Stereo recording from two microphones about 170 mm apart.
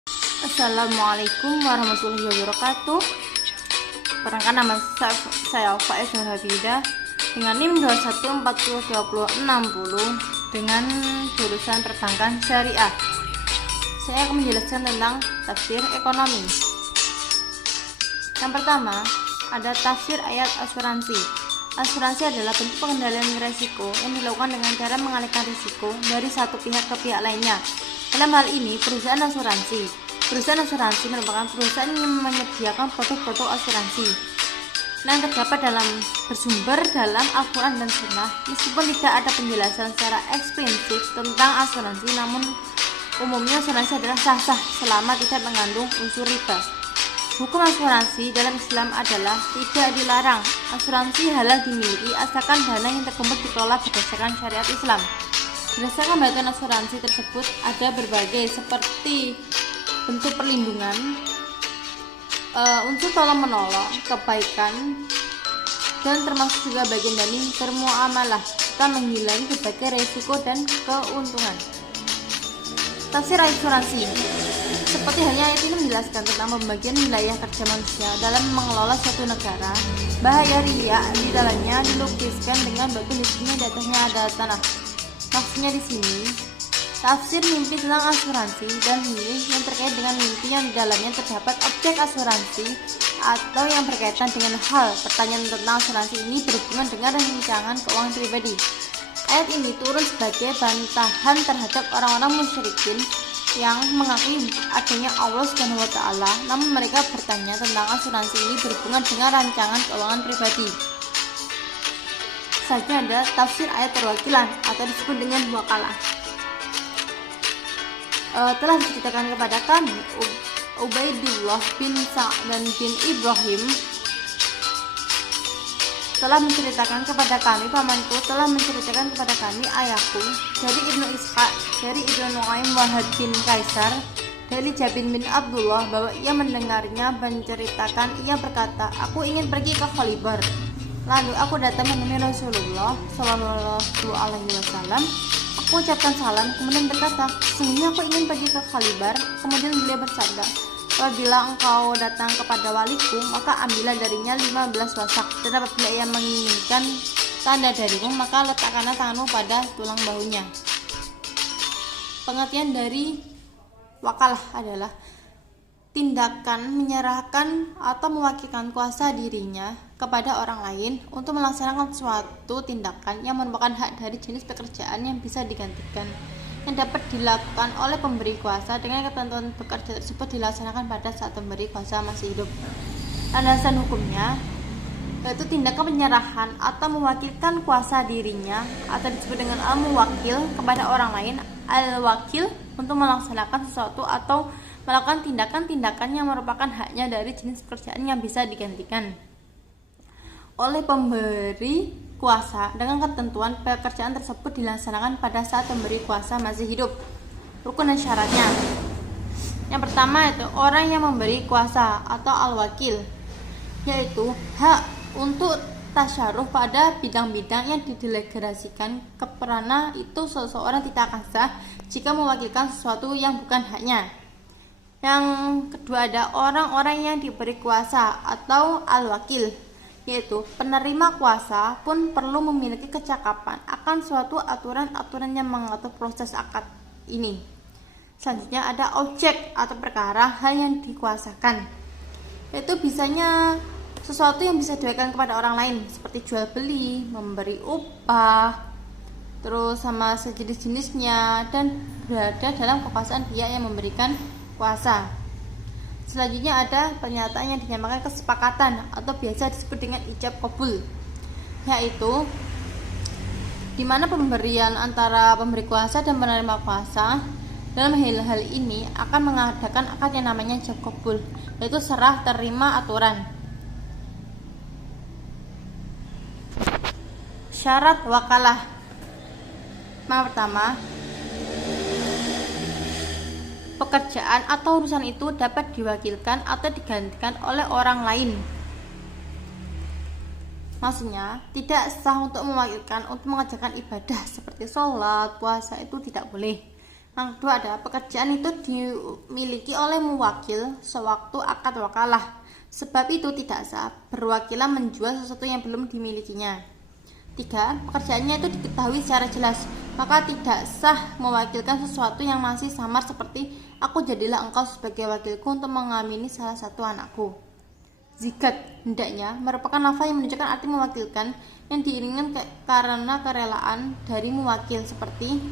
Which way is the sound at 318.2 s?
15° right (ahead or behind).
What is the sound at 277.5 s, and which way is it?
A woman's voice, 10° right (ahead or behind).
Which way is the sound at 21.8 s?
10° right (ahead or behind).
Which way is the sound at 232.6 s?
15° right (ahead or behind).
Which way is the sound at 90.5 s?
15° right (ahead or behind).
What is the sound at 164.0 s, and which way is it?
A woman's voice, 20° right (ahead or behind).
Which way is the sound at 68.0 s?
20° right (ahead or behind).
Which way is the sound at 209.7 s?
10° right (ahead or behind).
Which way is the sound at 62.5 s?
25° right (ahead or behind).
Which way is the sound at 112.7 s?
15° right (ahead or behind).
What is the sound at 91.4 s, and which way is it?
Music, 20° right (ahead or behind).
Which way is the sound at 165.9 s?
20° right (ahead or behind).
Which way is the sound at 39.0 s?
15° right (ahead or behind).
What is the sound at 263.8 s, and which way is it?
A woman's voice, 15° right (ahead or behind).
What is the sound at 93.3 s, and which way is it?
Speech, 15° right (ahead or behind).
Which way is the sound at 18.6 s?
20° right (ahead or behind).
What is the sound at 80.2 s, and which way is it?
A woman's voice, 15° right (ahead or behind).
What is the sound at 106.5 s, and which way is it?
Music, 20° right (ahead or behind).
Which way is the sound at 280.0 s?
15° right (ahead or behind).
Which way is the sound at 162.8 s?
30° right (ahead or behind).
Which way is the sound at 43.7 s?
10° right (ahead or behind).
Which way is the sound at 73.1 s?
15° right (ahead or behind).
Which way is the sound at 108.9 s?
20° right (ahead or behind).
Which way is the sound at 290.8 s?
20° right (ahead or behind).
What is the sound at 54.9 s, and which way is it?
Wind chime, 15° right (ahead or behind).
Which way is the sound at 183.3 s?
15° right (ahead or behind).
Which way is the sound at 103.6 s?
15° right (ahead or behind).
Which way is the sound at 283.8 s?
5° right (ahead or behind).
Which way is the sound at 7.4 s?
15° right (ahead or behind).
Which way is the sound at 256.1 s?
20° right (ahead or behind).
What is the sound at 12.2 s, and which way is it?
Music, 15° right (ahead or behind).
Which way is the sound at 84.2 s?
20° right (ahead or behind).